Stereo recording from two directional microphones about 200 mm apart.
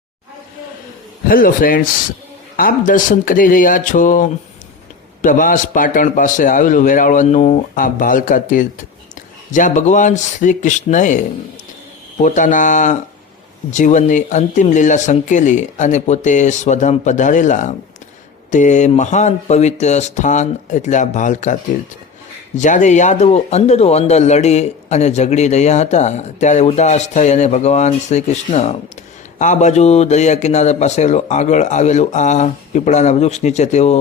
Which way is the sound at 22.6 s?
40° left (ahead or behind).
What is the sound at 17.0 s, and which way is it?
A man's voice, 40° left (ahead or behind).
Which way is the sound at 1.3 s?
45° left (ahead or behind).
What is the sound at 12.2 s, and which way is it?
A man's voice, 40° left (ahead or behind).